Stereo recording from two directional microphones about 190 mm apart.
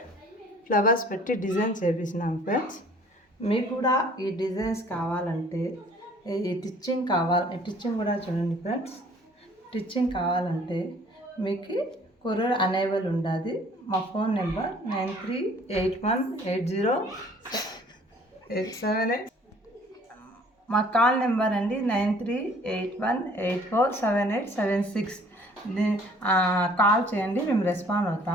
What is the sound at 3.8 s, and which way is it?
A woman's voice, 20° left (ahead or behind).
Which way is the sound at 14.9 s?
30° left (ahead or behind).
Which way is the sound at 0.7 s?
45° left (ahead or behind).